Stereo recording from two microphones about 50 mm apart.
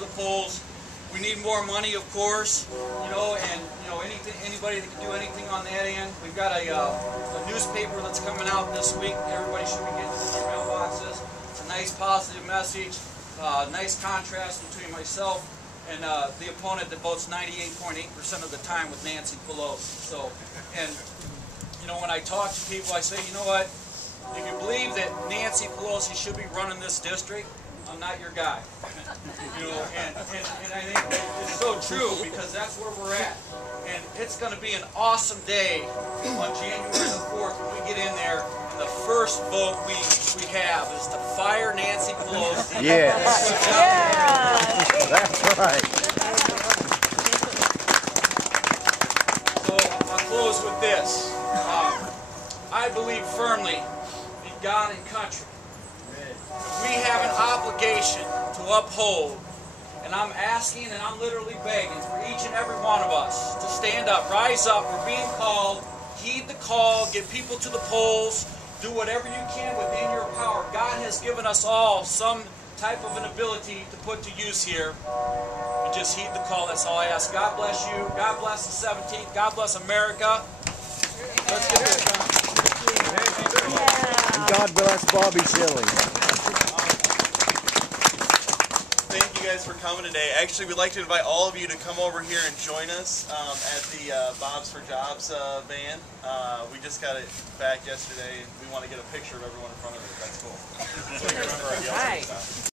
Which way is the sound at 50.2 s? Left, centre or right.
Centre.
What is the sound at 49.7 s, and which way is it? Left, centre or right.
Music, centre.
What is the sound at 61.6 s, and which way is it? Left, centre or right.
Speech, centre.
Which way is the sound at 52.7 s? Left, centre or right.
Centre.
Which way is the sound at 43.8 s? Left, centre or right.
Right.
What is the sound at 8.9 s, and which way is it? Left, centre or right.
Speech, centre.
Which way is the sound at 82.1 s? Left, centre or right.
Right.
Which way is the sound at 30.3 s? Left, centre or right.
Left.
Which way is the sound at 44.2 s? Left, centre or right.
Right.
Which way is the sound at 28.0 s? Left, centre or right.
Centre.